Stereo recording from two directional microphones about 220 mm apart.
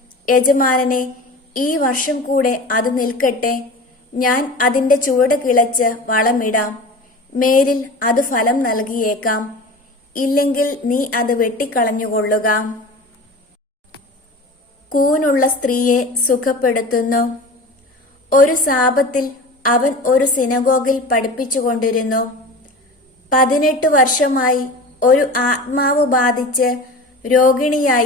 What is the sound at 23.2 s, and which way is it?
A woman's voice, 40° left (ahead or behind).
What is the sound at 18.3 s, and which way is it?
A woman's voice, 40° left (ahead or behind).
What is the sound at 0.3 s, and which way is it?
A woman's voice, 40° left (ahead or behind).